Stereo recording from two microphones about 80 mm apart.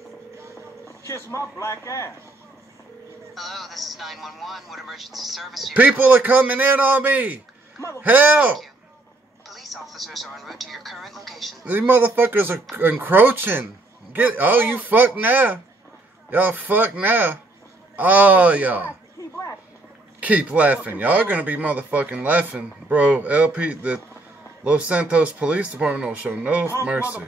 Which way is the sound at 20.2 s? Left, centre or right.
Centre.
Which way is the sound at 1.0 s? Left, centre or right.
Left.